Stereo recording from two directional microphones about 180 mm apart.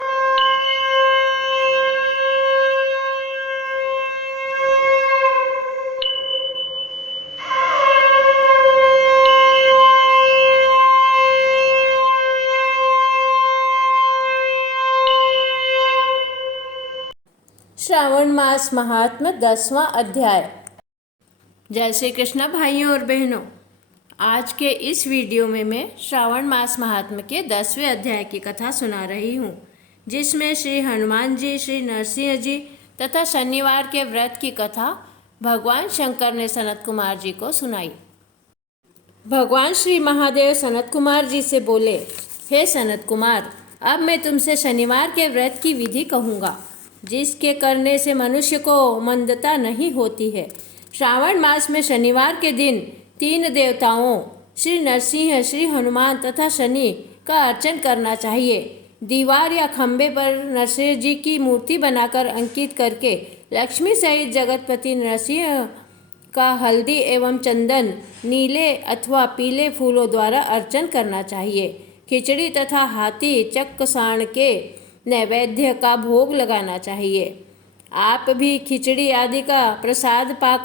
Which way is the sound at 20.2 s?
35° left (ahead or behind).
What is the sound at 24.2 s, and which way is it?
A woman's voice, 40° left (ahead or behind).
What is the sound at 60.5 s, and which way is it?
A woman's voice, 25° left (ahead or behind).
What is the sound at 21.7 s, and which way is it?
A woman's voice, 35° left (ahead or behind).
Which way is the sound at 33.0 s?
40° left (ahead or behind).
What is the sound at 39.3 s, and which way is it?
A woman's voice, 30° left (ahead or behind).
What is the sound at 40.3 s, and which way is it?
A woman's voice, 25° left (ahead or behind).